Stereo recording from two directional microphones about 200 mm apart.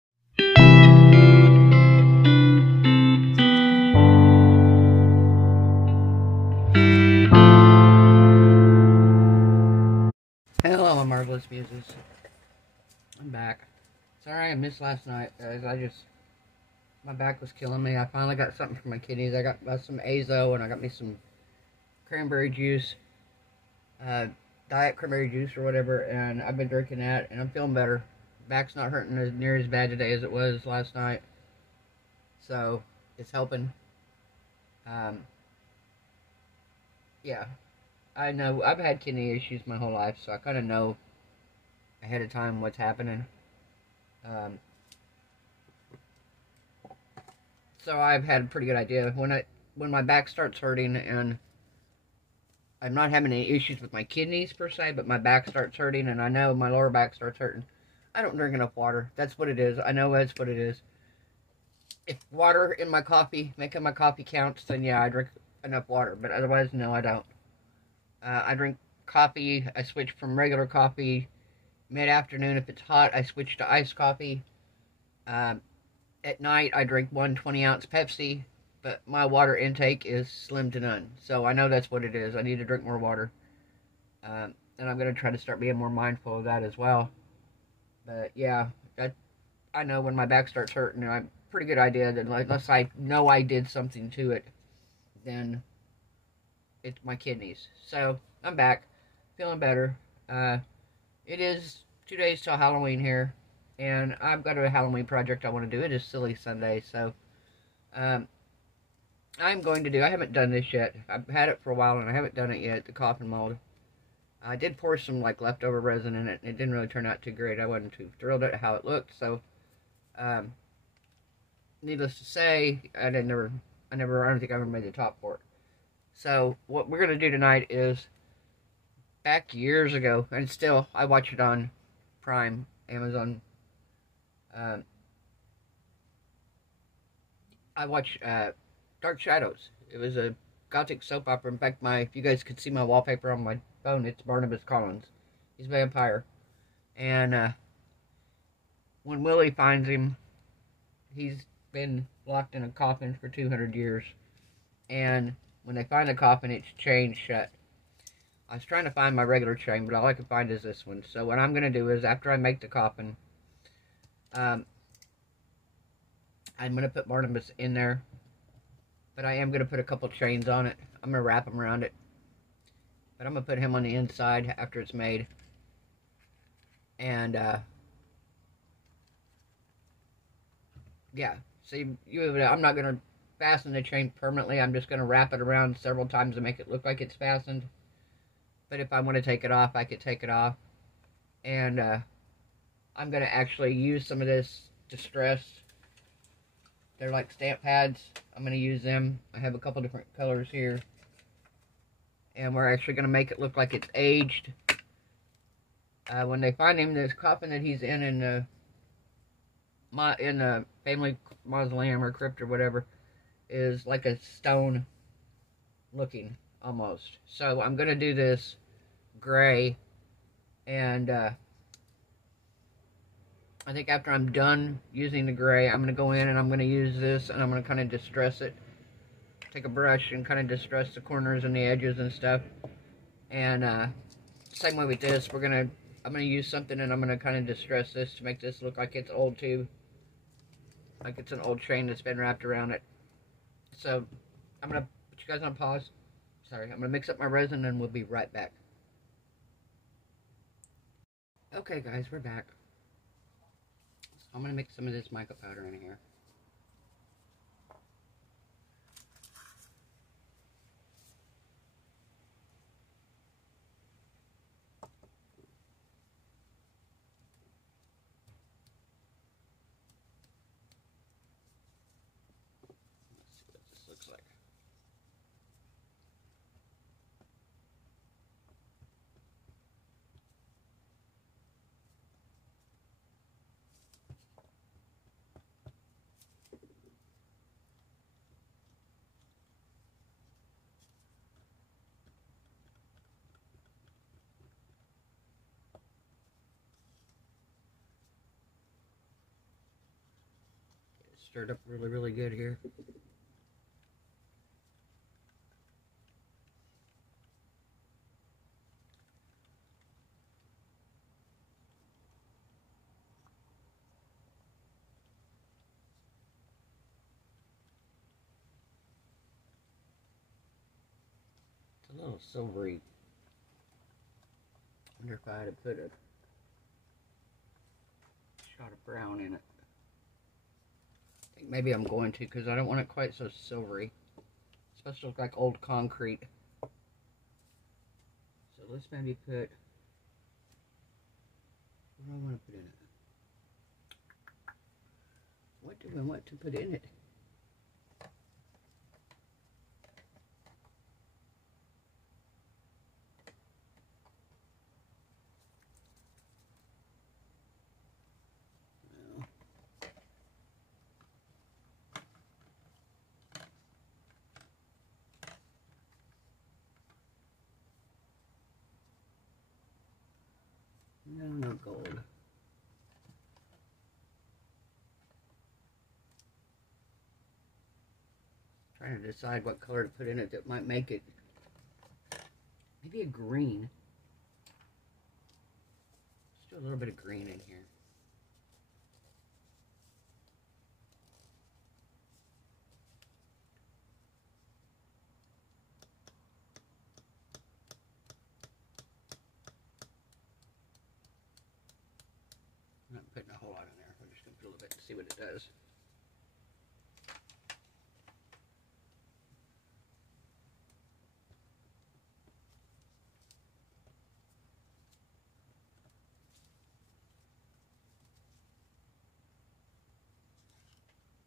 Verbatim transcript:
Hello, Marvelous Muses. I'm back. Sorry I missed last night, guys. I just, my back was killing me. I finally got something for my kidneys. I got uh, some Azo, and I got me some cranberry juice, uh, diet cranberry juice or whatever, and I've been drinking that, and I'm feeling better. Back's not hurting as near as bad today as it was last night, so it's helping. Um, yeah. I know, I've had kidney issues my whole life, so I kind of know ahead of time what's happening. Um, so I've had a pretty good idea. When I, when my back starts hurting and I'm not having any issues with my kidneys per se, but my back starts hurting and I know my lower back starts hurting, I don't drink enough water. That's what it is. I know that's what it is. If water in my coffee, making my coffee counts, then yeah, I drink enough water, but otherwise, no, I don't. Uh, I drink coffee. I switch from regular coffee mid-afternoon. If it's hot, I switch to iced coffee. Uh, at night, I drink one twenty ounce Pepsi, but my water intake is slim to none. So I know that's what it is. I need to drink more water. Uh, and I'm going to try to start being more mindful of that as well. But yeah, that, I know when my back starts hurting, I'm pretty good idea that unless I know I did something to it, then it's my kidneys. So I'm back, feeling better. Uh, it is two days till Halloween here, and I've got a Halloween project I want to do. It is Silly Sunday, so um, I'm going to do. I haven't done this yet. I've had it for a while, and I haven't done it yet. The coffin mold. I did pour some like leftover resin in it, and it didn't really turn out too great. I wasn't too thrilled at how it looked. So, um, needless to say, I didn't never. I never. I don't think I ever made the top for it. So, what we're going to do tonight is, back years ago, and still, I watch it on Prime, Amazon. Um, I watch uh, Dark Shadows. It was a gothic soap opera. In fact, my if you guys could see my wallpaper on my phone, it's Barnabas Collins. He's a vampire. And uh, when Willie finds him, he's been locked in a coffin for two hundred years. And when they find the coffin, it's chained shut. I was trying to find my regular chain, but all I could find is this one. So what I'm going to do is, after I make the coffin, um, I'm going to put Barnabas in there. But I am going to put a couple chains on it. I'm going to wrap them around it. But I'm going to put him on the inside after it's made. And, uh, yeah. So you, you I'm not going to fasten the chain permanently. I'm just going to wrap it around several times to make it look like it's fastened. But if I want to take it off, I could take it off. And uh, I'm going to actually use some of this distress. They're like stamp pads. I'm going to use them. I have a couple different colors here. And we're actually going to make it look like it's aged. Uh, when they find him, this coffin that he's in in the, in the family mausoleum or crypt or whatever, is like a stone looking almost. So I'm going to do this gray, and uh, I think after I'm done using the gray, I'm going to go in and I'm going to use this and I'm going to kind of distress it. Take a brush and kind of distress the corners and the edges and stuff. And uh, same way with this, we're going to, I'm going to use something and I'm going to kind of distress this to make this look like it's old tube. Like it's an old chain that's been wrapped around it. So, I'm going to put you guys on pause. Sorry, I'm going to mix up my resin and we'll be right back. Okay guys, we're back. So I'm going to mix some of this mica powder in here. Stirred up really, really good here. It's a little silvery. I wonder if I had to put a shot of brown in it. Maybe I'm going to, because I don't want it quite so silvery. It's supposed to look like old concrete. So let's maybe put, what do I want to put in it? What do I want to put in it? No, no gold. Trying to decide what color to put in it that might make it maybe a green. Let's do a little bit of green in here. I'm not putting a whole lot in there. We're just going to put a little bit to see what it does.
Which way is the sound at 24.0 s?
55° left (ahead or behind).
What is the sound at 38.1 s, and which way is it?
Speech, 55° left (ahead or behind).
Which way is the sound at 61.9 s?
55° left (ahead or behind).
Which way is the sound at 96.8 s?
60° left (ahead or behind).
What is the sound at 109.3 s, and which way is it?
Speech, 60° left (ahead or behind).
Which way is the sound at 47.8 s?
55° left (ahead or behind).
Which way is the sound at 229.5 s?
60° left (ahead or behind).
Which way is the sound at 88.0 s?
55° left (ahead or behind).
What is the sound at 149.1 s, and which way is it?
Speech, 55° left (ahead or behind).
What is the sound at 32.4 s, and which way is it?
Speech, 55° left (ahead or behind).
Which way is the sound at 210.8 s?
60° left (ahead or behind).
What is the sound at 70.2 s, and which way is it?
Speech, 60° left (ahead or behind).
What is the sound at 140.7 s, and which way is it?
Speech, 60° left (ahead or behind).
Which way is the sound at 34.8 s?
60° left (ahead or behind).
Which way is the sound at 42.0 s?
60° left (ahead or behind).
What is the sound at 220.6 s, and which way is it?
Computer keyboard, 55° left (ahead or behind).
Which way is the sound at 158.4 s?
55° left (ahead or behind).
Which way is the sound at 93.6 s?
55° left (ahead or behind).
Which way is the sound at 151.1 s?
60° left (ahead or behind).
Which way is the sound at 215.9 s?
55° left (ahead or behind).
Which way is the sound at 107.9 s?
55° left (ahead or behind).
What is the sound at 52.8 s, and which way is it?
Speech, 60° left (ahead or behind).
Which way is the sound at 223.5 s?
60° left (ahead or behind).